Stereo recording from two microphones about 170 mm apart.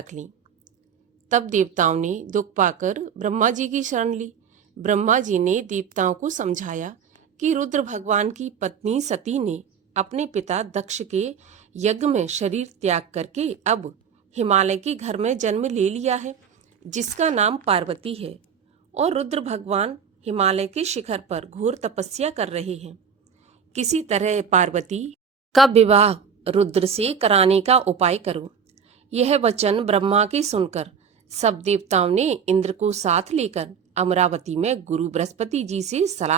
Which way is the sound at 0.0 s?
45° right (ahead or behind).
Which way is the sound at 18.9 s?
40° right (ahead or behind).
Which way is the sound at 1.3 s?
45° right (ahead or behind).